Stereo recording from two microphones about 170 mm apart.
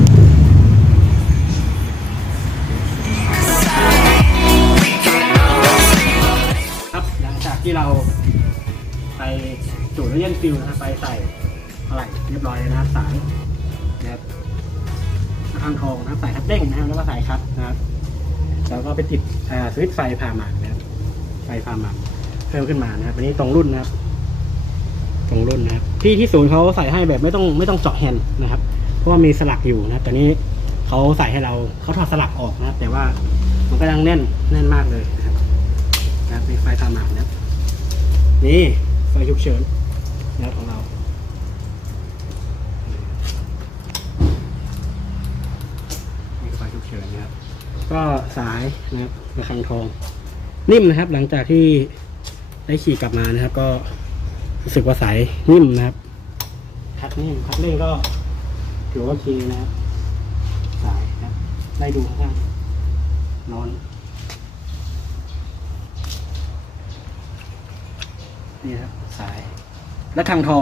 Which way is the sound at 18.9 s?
15° left (ahead or behind).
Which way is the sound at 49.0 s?
45° left (ahead or behind).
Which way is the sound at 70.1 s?
10° right (ahead or behind).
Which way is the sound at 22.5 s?
10° right (ahead or behind).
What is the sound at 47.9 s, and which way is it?
Speech, centre (ahead or behind).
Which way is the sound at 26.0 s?
45° right (ahead or behind).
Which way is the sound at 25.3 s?
50° right (ahead or behind).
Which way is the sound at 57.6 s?
25° left (ahead or behind).